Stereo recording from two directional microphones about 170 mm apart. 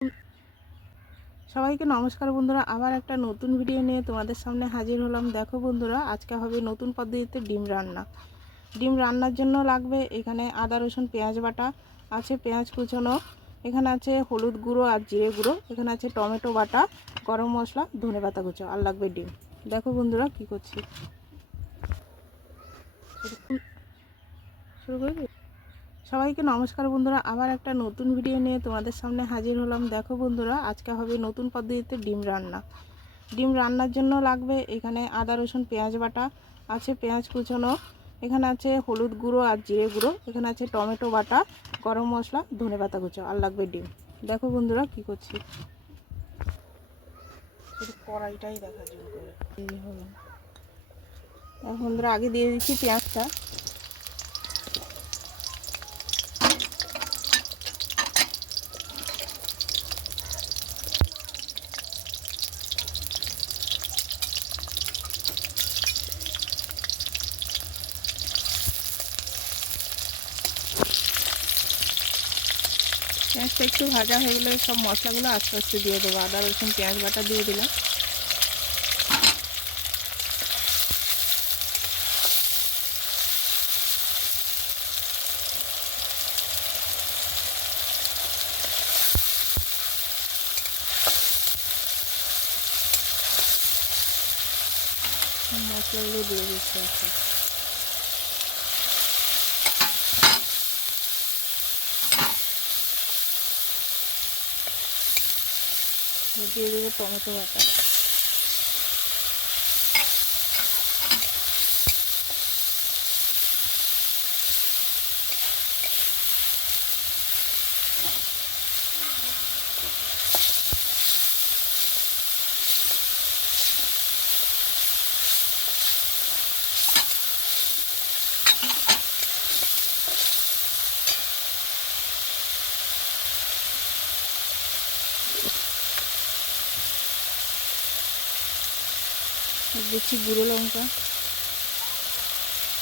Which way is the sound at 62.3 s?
25° right (ahead or behind).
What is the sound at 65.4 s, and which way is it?
Water, 25° right (ahead or behind).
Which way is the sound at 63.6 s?
25° right (ahead or behind).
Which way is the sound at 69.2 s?
30° right (ahead or behind).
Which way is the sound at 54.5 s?
25° right (ahead or behind).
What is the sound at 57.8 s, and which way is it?
Stir, 25° right (ahead or behind).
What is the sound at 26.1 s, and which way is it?
Speech, 20° left (ahead or behind).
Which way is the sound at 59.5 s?
25° right (ahead or behind).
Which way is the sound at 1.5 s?
20° left (ahead or behind).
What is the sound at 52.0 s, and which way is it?
Speech, 25° left (ahead or behind).